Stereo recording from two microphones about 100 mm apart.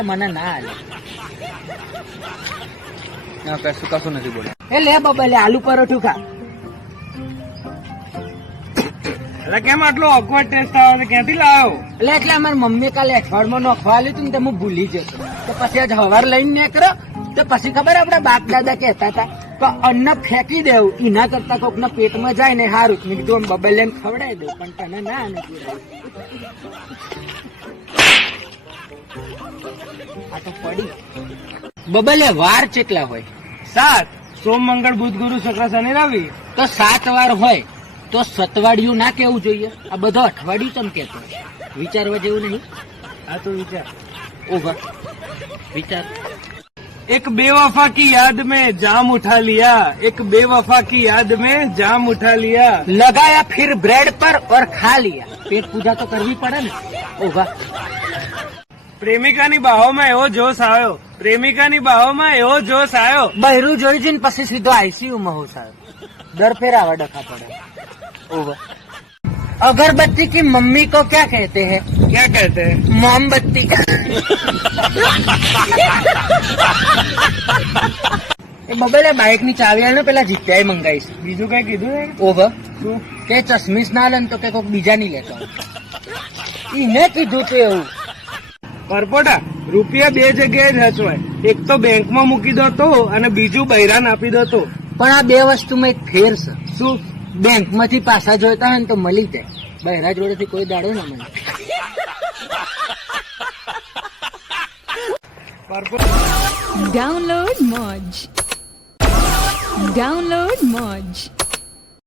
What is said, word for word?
mananal. ના કશું કશું નથી બોલે. એ લે બાબા લે આલુ પરોઠું ખા. એટલે કેમ આટલો ઓકવર્ડ ટેસ્ટ આવે ક્યાંથી લાવ્યો? એટલે એટલે અમારી મમ્મી કાલે અઠવાડિયામાં નોખવા લીધું ને હું ભૂલી જતો તો પછી આજ હવાર લઈને નીકળો તો પછી ખબર આપડા બાપ દાદા કહેતા હતા કે અન્ન ફેંકી દેવું એના કરતા કોક ના પેટમાં જાય ને સારું. મેં કીધું બબલે ખવડાવી દઉં પણ તને ના નથી. આ તો પડી બબલે વાર ચેટલા હોય? સાત. સોમ મંગળ બુધ ગુરુ શુક્ર શનિ રવિ તો સાત વાર હોય તો સતવાડિયું ના કેવું જોઈએ? આ બધો અઠવાડિયું ચમ કેતો? વિચારવા જેવું નહીં. આ તો વિચાર ઓભા વિચાર. एक बेवफा की याद में जाम उठा लिया, एक बेवफा की याद में जाम उठा लिया, लगाया फिर ब्रेड पर और खा लिया. पेट पूजा तो करवी પડે ને. ઓભા. પ્રેમિકાની બાહોમાં એવો જોશ આવ્યો, પ્રેમિકાની બાહોમાં એવો જોશ આવ્યો, બહેરું જોઈ જઈને પછી સીધો આઈસીયુ માં હોશ આવ્યો. દર ફેરાવા ડખા પડે. ઓભા. अगरबत्ती की मम्मी को क्या कहते हैं? क्या कहते हैं? मोमबत्ती. બબલે બાઇક ની ચાવી ને પેલા જીત્યા મંગાવીશ. બીજું કઈ કીધું? ઓવર શું કે ચશ્મીસ ના લે તો કે કોઈક બીજા ની લેતો ઈને કીધું તો એવું. પરપોટા રૂપિયા બે જગ્યાએ જ હચવાય, એક તો બેંકમાં મૂકી દો તો અને બીજું બૈરાન આપી દો તો. પણ આ બે વસ્તુમાં એક ફેર છે. શું? બેંક માંથી પાછા જોઈતા હોય ને તો મળી જાય, બહેરા જોડે થી કોઈ દાડો ના મળે. ડાઉનલોડ મોજ, ડાઉનલોડ મોજ.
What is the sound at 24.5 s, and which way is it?
Speech, centre (ahead or behind).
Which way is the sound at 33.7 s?
35° right (ahead or behind).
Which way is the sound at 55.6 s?
Centre (ahead or behind).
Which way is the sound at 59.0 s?
20° right (ahead or behind).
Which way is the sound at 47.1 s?
40° right (ahead or behind).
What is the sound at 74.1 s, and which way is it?
Speech, centre (ahead or behind).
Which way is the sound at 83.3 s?
35° right (ahead or behind).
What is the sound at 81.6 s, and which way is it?
Speech, 20° right (ahead or behind).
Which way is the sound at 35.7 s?
40° right (ahead or behind).